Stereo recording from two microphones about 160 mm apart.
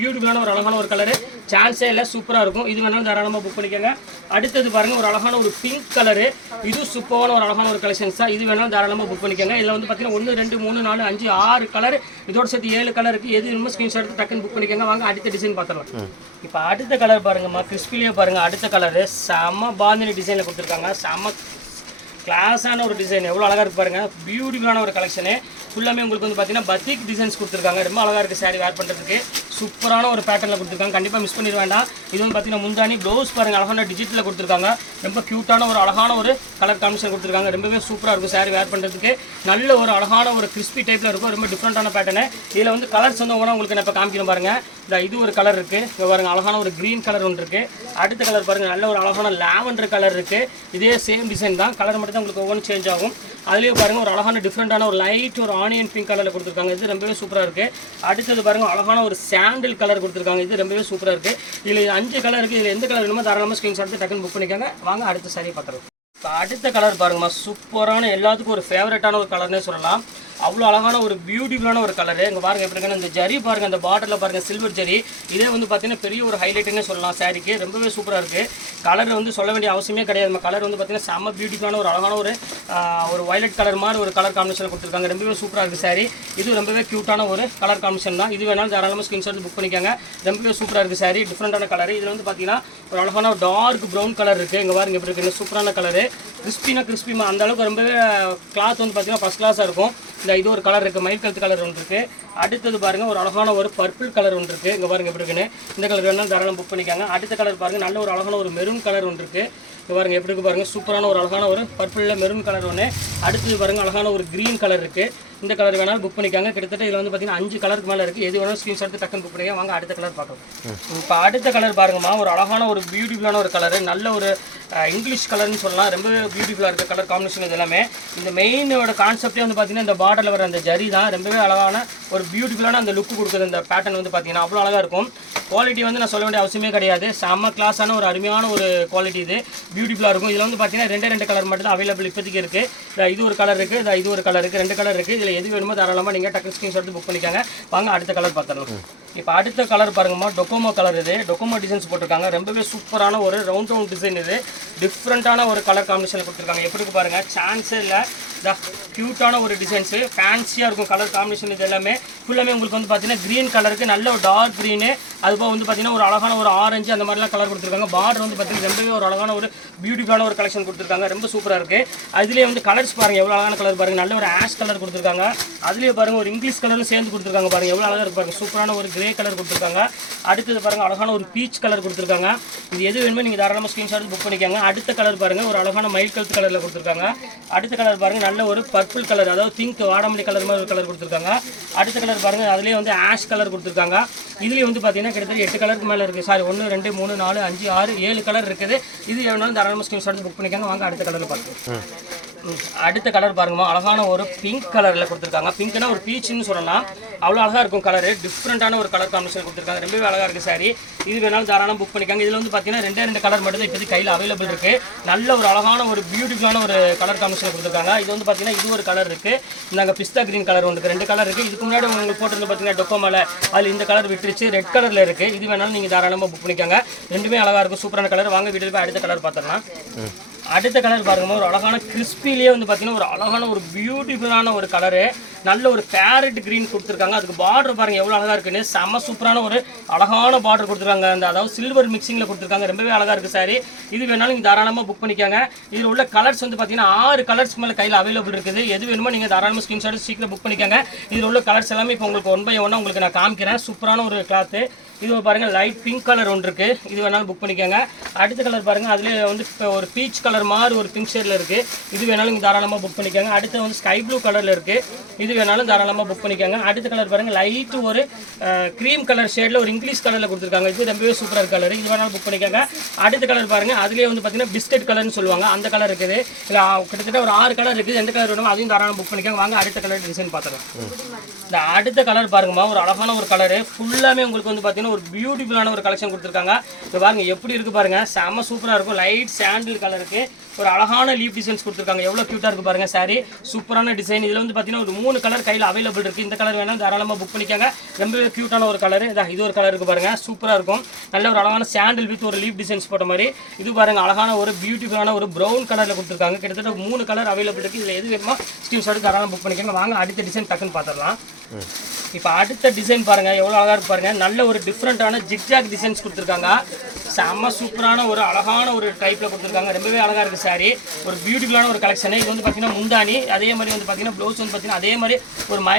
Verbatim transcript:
பியூட்டிஃபுல்லான ஒரு அழகான ஒரு கலரு, சான்ஸே இல்லை, சூப்பராக இருக்கும். இது வேணாலும் தாராளமாக புக் பண்ணிக்கோங்க. அடுத்தது பாருங்கள், ஒரு அழகான ஒரு பிங்க் கலரு, இது சூப்பரான ஒரு அழகான ஒரு கலெக்ஷன்ஸ் தான். இது வேணாலும் தாராளமாக புக் பண்ணிக்கோங்க. இதில் வந்து பார்த்தீங்கன்னா ஒன்று ரெண்டு மூணு நாலு அஞ்சு ஆறு கலர், இதோட சேர்த்து ஏழு கலர் இருக்குது. எது வேணுமோ ஸ்க்ரீன்ஷாட் எடுத்து டக்குன்னு புக் பண்ணிக்கோங்க. வாங்க அடுத்த டிசைன் பார்த்துடலாம். இப்போ அடுத்த கலர் பாருங்கம்மா, கிறிஸ்பிலேயே பாருங்கள். அடுத்த கலரு செம்ம பாந்தினி டிசைனில் கொடுத்துருக்காங்க. செம்ம கிளாஸான ஒரு டிசைன், எவ்வளோ அழகாக இருக்கு பாருங்கள். பியூட்டிஃபுல்லான ஒரு கலெக்ஷனு. ஃபுல்லாமே உங்களுக்கு வந்து பார்த்தீங்கன்னா பத்திக் டிசைன்ஸ் கொடுத்துருக்காங்க. ரொம்ப அழகாக இருக்குது சாரி வேர் பண்ணுறதுக்கு. சூப்பரான ஒரு பேட்டர்னில் கொடுத்துருக்காங்க. கண்டிப்பாக மிஸ் பண்ணிட வேண்டாம். இது வந்து பார்த்தீங்கன்னா முந்தானி ப்ளவுஸ் பாருங்கள், அழகான டிஜிட்டலில் கொடுத்துருக்காங்க. ரொம்ப க்யூட்டான ஒரு அழகான ஒரு கலர் காம்பினேஷன் கொடுத்துருக்காங்க. ரொம்பவே சூப்பராக இருக்கும் சாரி வேர் பண்ணுறதுக்கு. நல்ல ஒரு அழகான ஒரு கிறிஸ்பி டைப்பில் இருக்கும். ரொம்ப டிஃப்ரெண்ட்டான பேட்டர்னு. இதில் வந்து கலர்ஸ் வந்து ஒவ்வொன்றா உங்களுக்கு நான் இப்போ காமிக்கிறேன் பாருங்கள். இந்த இது ஒரு கலர் இருக்குது, இப்போ பாருங்கள் அழகான ஒரு க்ரீன் கலர் ஒன்று இருக்குது. அடுத்த கலர் பாருங்கள், நல்ல ஒரு அழகான லாவெண்டர் கலர் இருக்குது. இதே சேம் டிசைன் தான், கலர் மட்டும் தான் உங்களுக்கு ஒவ்வொன்றும் சேஞ்ச் ஆகும். அதுலேயே பாருங்கள் ஒரு அழகான டிஃப்ரெண்ட்டான ஒரு லைட் ஒரு ஆனியன் பிங்க் கலரில் கொடுத்துருக்காங்க. இது ரொம்பவே சூப்பராக இருக்குது. அடுத்தது பாருங்கள் அழகான ஒரு சாண்டில் கலர் கொடுத்துருக்காங்க. இது ரொம்பவே சூப்பராக இருக்குது. இதில் அஞ்சு கலர் இருக்குது. இதில் எந்த கலர் வேணுமோ தாராளமாக ஸ்க்ரீன்ஷாட் எடுத்து டக்குன்னு புக் பண்ணிக்காங்க. வாங்க அடுத்த சாரி பார்க்குறோம். இப்போ அடுத்த கலர் பாருங்கம்மா, சூப்பரான எல்லாத்துக்கும் ஒரு ஃபேவரட்டான ஒரு கலர்னே சொல்லலாம். அவ்வளோ அழகான ஒரு பியூட்டிஃபுல்லான ஒரு கலரு. இங்கே பாருங்கள் எப்படி இருக்குன்னு, இந்த ஜரி பாருங்கள், அந்த பாட்டிலில் பாருங்கள் சில்வர் ஜரி. இதே வந்து பார்த்தீங்கன்னா பெரிய ஒரு ஹைலைட்டுன்னு சொல்லலாம் சாரிக்கு. ரொம்பவே சூப்பராக இருக்குது. கலர் வந்து சொல்ல வேண்டிய அவசியமே கிடையாது. நம்ம கலர் வந்து பார்த்தீங்கன்னா செம்ம பியூட்டிஃபுல்லான ஒரு அழகான ஒரு ஒரு வயலட் கலர் மாதிரி ஒரு கலர் காம்பினேஷன் கொடுத்துருக்காங்க. ரொம்பவே சூப்பராக இருக்குது சாரி. இது ரொம்பவே க்யூட்டான ஒரு கலர் காம்பினேஷன் தான். இது வேணாலும் தாராளமாக ஸ்க்ரீன்ஷாட் புக் பண்ணிக்காங்க. ரொம்பவே சூப்பராக இருக்குது சாரி, டிஃப்ரெண்ட்டான கலர். இதில் வந்து பார்த்தீங்கன்னா ஒரு அழகான டார்க் ப்ரௌன் கலர் இருக்குது. இங்கே பாருங்கள் எப்படி இருக்குது, சூப்பரான கலரு. கிறிஸ்பினா கிறிஸ்பிமா அந்த அளவுக்கு ரொம்பவே கிளாத் வந்து பார்த்தீங்கன்னா ஃபஸ்ட் கிளாஸாக இருக்கும். இந்த இது ஒரு கலர் இருக்குது, மயில் கழுத்து கலர் ஒன்று இருக்குது. அடுத்தது பாருங்கள் ஒரு அழகான ஒரு பர்பிள் கலர் ஒன்று இருக்குது. இங்கே பாருங்கள் எப்படி இருக்குன்னு. இந்த கலர் வேணாலும் தாராளம் புக் பண்ணிக்காங்க. அடுத்த கலர் பாருங்கள், நல்ல ஒரு அழகான ஒரு மெரூன் கலர் ஒன்று இருக்குது. இங்கே பாருங்கள் எப்படி இருக்குது பாருங்கள், சூப்பரான ஒரு அழகான ஒரு பர்பிளில் மெரூன் கலர் ஒன்று. அடுத்தது பாருங்கள் அழகான ஒரு க்ரீன் கலர் இருக்குது. இந்த கலர் வேணாலும் புக் பண்ணிக்காங்க. கிட்டத்தட்ட இதில் வந்து பார்த்தீங்கன்னா அஞ்சு கலருக்கு மேலே இருக்குது. எது வேணாலும் ஸ்க்ரீன்ஷாட் எடுத்து டக்குன்னு புக் பண்ணிக்க. வாங்க அடுத்த கலர் பார்க்கலாம். இப்போ அடுத்த கலர் பாருங்கம்மா, ஒரு அழகான ஒரு பியூட்டிஃபுல்லான ஒரு கலரு. நல்ல ஒரு இங்கிலீஷ் கலர்னு சொல்லலாம். ரொம்பவே பியூட்டிஃபுல்லாக இருக்குது கலர் காம்பினேஷன். இது எல்லாமே இந்த மெயினோட கான்செப்டே வந்து பார்த்தீங்கன்னா இந்த பார்டரில் வர அந்த ஜரி தான். ரொம்பவே அழகான ஒரு பியூட்டிஃபுல்லான அந்த லுக்கு கொடுக்குது. இந்த பேட்டர்ன் வந்து பார்த்தீங்கன்னா அவ்வளோ அழகாக இருக்கும். குவாலிட்டி வந்து நான் சொல்ல வேண்டிய அவசியமே கிடையாது. செம்ம கிளாஸான ஒரு அருமையான ஒரு குவாலிட்டி. இது பியூட்டிஃபுல்லாக இருக்கும். இதில் வந்து பார்த்தீங்கன்னா ரெண்டே ரெண்டு கலர் மட்டும் தான் அவைலபிள் இப்போதைக்கு இருக்குது. இது ஒரு கலர் இருக்குது, இது ஒரு கலர் இருக்குது, ரெண்டு கலர் இருக்குது. இதில் எது வேணுமோ தாராளமாக நீங்கள் டக்கு ஸ்க்ரீன்ஷாட் புக் பண்ணிக்காங்க. வாங்க அடுத்த கலர் பார்த்துடலாம். இப்போ அடுத்த கலர் பாருங்கம்மா, டொக்கோமோ கலர். இது டொக்கோமோ டிசைன்ஸ் போட்டிருக்காங்க. ரொம்பவே சூப்பரான ஒரு ரவுண்ட் ரவுண்ட் டிசைன். இது டிஃப்ரெண்ட்டான ஒரு கலர் காம்பினேஷனில் கொடுத்துருக்காங்க. எப்படி இருக்கு பாருங்கள், சான்ஸே இல்லை. த க்யூட்டான ஒரு டிசைன்ஸு, ஃபேன்சியாக இருக்கும் கலர் காம்பினேஷன். இது எல்லாமே ஃபுல்லாமே உங்களுக்கு வந்து பார்த்தீங்கன்னா க்ரீன் கலருக்கு நல்ல ஒரு டார்க் க்ரீனு, அதுபோல் வந்து பார்த்தீங்கன்னா ஒரு அழகான ஒரு ஆரஞ்சு அந்த மாதிரிலாம் கலர் கொடுத்துருக்காங்க. பார்டர் வந்து பார்த்தீங்கன்னா ரொம்பவே ஒரு அழகான ஒரு பியூட்டிஃபுல்லான ஒரு கலெக்ஷன் கொடுத்துருக்காங்க, ரொம்ப சூப்பராக இருக்குது. அதுலேயே வந்து கலர்ஸ் பாருங்கள், எவ்வளோ அழகான கலர் பாருங்கள், நல்ல ஒரு ஆஷ் கலர் கொடுத்துருக்காங்க. அதுலேயே பாருங்கள் ஒரு இங்கிலீஷ் கலரும் சேர்ந்து கொடுத்துருக்காங்க பாருங்கள், எவ்வளோ அழகாக இருக்கு பாருங்கள். சூப்பரான ஒரு கிரே கலர் கொடுத்துருக்காங்க. அடுத்தது பாருங்கள் அழகான ஒரு பீச் கலர் கொடுத்துருக்காங்க. இது எது வேணுமோ நீங்கள் தாராளமாக ஸ்க்ரீன்ஷாட் புக் பண்ணிக்கோங்க. அடுத்த கலர் பாருங்கள் ஒரு அழகான மயில் கழுத்து கலரில் கொடுத்துருக்காங்க. அடுத்த கலர் பாருங்கள் நல்ல ஒரு பர்பிள் கலர், அதாவது பிங்க் வாடாமல்லி கலர் மாதிரி ஒரு கலர் கொடுத்துருக்காங்க. அடுத்த கலர் பாருங்கள் அதுலேயே வந்து ஆஷ் கலர் கொடுத்துருக்காங்க. இதுலேயே வந்து பார்த்தீங்கன்னா கிட்டத்தட்ட எட்டு கலருக்கு மேலே இருக்குது. சாரி ஒன்று ரெண்டு மூணு நாலு அஞ்சு ஆறு ஏழு கலர் இருக்குது. இது வேணாலும் தாராளமாக ஸ்க்ரீன்ஷாட் புக் பண்ணிக்கோங்க. வாங்க அடுத்த கலரில் பார்த்துக்கலாம். அடுத்த கலர் பாருங்கம்மா, அழகான ஒரு பிங்க் கலரில் கொடுத்துருக்காங்க. பிங்க்னா ஒரு பீச்சுன்னு சொல்லலாம், அவ்வளோ அழகாக இருக்கும் கலரு. டிஃப்ரெண்ட்டான ஒரு கலர் காம்பினேஷன் கொடுத்துருக்காங்க, ரொம்பவே அழகாக இருக்குது சாரி. இது வேணாலும் தாராளமாக புக் பண்ணிக்காங்க. இதில் வந்து பார்த்தீங்கன்னா ரெண்டே ரெண்டு கலர் மட்டும் தான் இப்போதைக்கு கையில் அவைலபிள் இருக்குது. நல்ல ஒரு அழகான ஒரு பியூட்டிஃபுல்லான ஒரு கலர் காம்பினேஷன் கொடுத்துருக்காங்க. இது வந்து பார்த்தீங்கன்னா இது ஒரு கலர் இருக்குது, நாங்கள் பிஸ்தா கிரீன் கலர் ஒன்று ரெண்டு கலர் இருக்குது. இதுக்கு முன்னாடி உங்களுக்கு போட்டு வந்து பார்த்தீங்கன்னா டொக்கோமால அதில் இந்த கலர் விட்டுருச்சு, ரெட் கலரில் இருக்குது. இது வேணாலும் நீங்கள் தாராளமாக புக் பண்ணிக்காங்க, ரெண்டுமே அழகாக இருக்கும், சூப்பரான கலர். வாங்க வீட்டில் போய் அடுத்த கலர் பார்த்துடலாம். அடுத்த கலர் பாருங்கம்மா, ஒரு அழகான கிறிஸ்பிலேயே வந்து பார்த்தீங்கன்னா ஒரு அழகான ஒரு பியூட்டிஃபுல்லான ஒரு கலரு, நல்ல ஒரு பேரட் கிரீன் கொடுத்துருக்காங்க. அதுக்கு பார்டர் பாருங்கள் எவ்வளோ அழகாக இருக்குன்னு, செம சூப்பரான ஒரு அழகான பார்டர் கொடுத்துருக்காங்க. அந்த அதாவது சில்வர் மிக்சிங்கில் கொடுத்துருக்காங்க, ரொம்பவே அழகாக இருக்குது சாரி. இது வேணாலும் நீங்கள் தாராளமாக புக் பண்ணிக்காங்க. இதில் உள்ள கலர்ஸ் வந்து பார்த்தீங்கன்னா ஆறு கலர்ஸ்க்கு மேலே கையில் அவைலபிள் இருக்குது. எது வேணுமோ நீங்கள் தாராளமாக ஸ்க்ரீன்ஷாட் சீக்கிரம் புக் பண்ணிக்காங்க. இதில் உள்ள கலர்ஸ் எல்லாமே இப்போ உங்களுக்கு ஒன் பை ஒன்னாக உங்களுக்கு நான் காமிக்கிறேன். சூப்பரான ஒரு கிளாத்து. இது பாருங்கள் லைட் பிங்க் கலர் ஒன்று இருக்குது, இது வேணாலும் புக் பண்ணிக்கோங்க. அடுத்த கலர் பாருங்கள், அதுலேயே வந்து இப்போ ஒரு பீச் கலர் மாதிரி ஒரு பிங்க் ஷேடில் இருக்குது. இது வேணாலும் நீங்கள் தாராளமாக புக் பண்ணிக்கோங்க. அடுத்து வந்து ஸ்கை ப்ளூ கலரில் இருக்குது, இது வேணாலும் தாராளமாக புக் பண்ணிக்கோங்க. அடுத்த கலர் பாருங்கள் லைட்டு ஒரு க்ரீம் கலர் ஷேடில் ஒரு இங்கிலீஷ் கலரில் கொடுத்துருக்காங்க. இது ரொம்பவே சூப்பராக கலர், இது வேணாலும் புக் பண்ணிக்கோங்க. அடுத்த கலர் பாருங்கள், அதுலேயே வந்து பார்த்தீங்கன்னா பிஸ்கட் கலர்னு சொல்லுவாங்க, அந்த கலர் இருக்குது. இல்லை கிட்டத்தட்ட ஒரு ஆறு கலர் இருக்குது, எந்த கலர் வேணுமோ அதையும் தாராளமாக புக் பண்ணிக்கோங்க. வாங்க அடுத்த கலர் டிசைன் பார்த்துக்கலாம். இந்த அடுத்த கலர் பாருங்கம்மா, ஒரு அழகான ஒரு கலரு, ஃபுல்லாமே உங்களுக்கு வந்து பார்த்தீங்கன்னா ஒரு பியூட்டிஃபுல்லான ஒரு கலெக்ஷன் கொடுத்துருக்காங்க. இப்போ பாருங்க எப்படி இருக்கு பாருங்க, செம சூப்பராக இருக்கும். லைட் சாண்டில் கலருக்கு ஒரு அழகான லீப் டிசைன்ஸ் கொடுத்துருக்காங்க, எவ்வளோ க்யூட்டாக இருக்குது பாருங்கள் சாரி. சூப்பரான டிசைன். இதில் வந்து பார்த்தீங்கன்னா ஒரு மூணு கலர் கையில் அவைலபிள் இருக்குது. இந்த கலர் வேணாலும் தாராளமாக புக் பண்ணிக்காங்க, ரொம்பவே க்யூட்டான ஒரு கலர். இதான் இது ஒரு கலர் இருக்குது பாருங்கள், சூப்பராக இருக்கும். நல்ல ஒரு அழகான சாண்டில் வித் ஒரு லீப் டிசைன்ஸ் போட்ட மாதிரி. இது பாருங்கள் அழகான ஒரு பியூட்டிஃபுல்லான ஒரு ப்ரௌன் கலரில் கொடுத்துருக்காங்க. கிட்டத்தட்ட மூணு கலர் அவைலபிள் இருக்குது. இதில் எது வேணுமோ ஸ்க்ரீன்ஷாட் தாராளமாக புக் பண்ணிக்காங்க. வாங்க அடுத்த டிசைன் டக்குன்னு பார்த்துடலாம். இப்போ அடுத்த டிசைன் பாருங்கள் எவ்வளோ அழகாக இருக்கு பாருங்கள். நல்ல ஒரு டிஃப்ரெண்ட்டான ஜிக்ஜாக் டிசைன்ஸ் கொடுத்துருக்காங்க. செம்ம சூப்பரான ஒரு அழகான ஒரு டைப்பில் கொடுத்துருக்காங்க, ரொம்பவே அழகாக இருக்குது சாரி. ஒரு பியூட்டிஃபுல்லான ஒரு கலெக்ஷன். இது வந்து பார்த்தீங்கன்னா முந்தானி, அதே மாதிரி வந்து பார்த்தீங்கன்னா ப்ளவுஸ் வந்து பார்த்தீங்கன்னா அதே மாதிரி ஒரு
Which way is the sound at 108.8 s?
40° left (ahead or behind).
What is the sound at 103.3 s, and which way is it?
Speech, 40° left (ahead or behind).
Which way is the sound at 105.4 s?
30° left (ahead or behind).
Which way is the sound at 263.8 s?
40° left (ahead or behind).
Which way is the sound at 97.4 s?
35° left (ahead or behind).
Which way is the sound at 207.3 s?
35° left (ahead or behind).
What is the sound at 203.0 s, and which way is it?
Speech, 35° left (ahead or behind).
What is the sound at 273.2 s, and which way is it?
Speech, 40° left (ahead or behind).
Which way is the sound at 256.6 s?
40° left (ahead or behind).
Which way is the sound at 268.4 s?
45° left (ahead or behind).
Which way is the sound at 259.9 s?
40° left (ahead or behind).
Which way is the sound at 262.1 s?
35° left (ahead or behind).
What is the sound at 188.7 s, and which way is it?
Speech, 35° left (ahead or behind).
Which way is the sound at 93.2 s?
30° left (ahead or behind).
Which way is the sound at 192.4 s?
30° left (ahead or behind).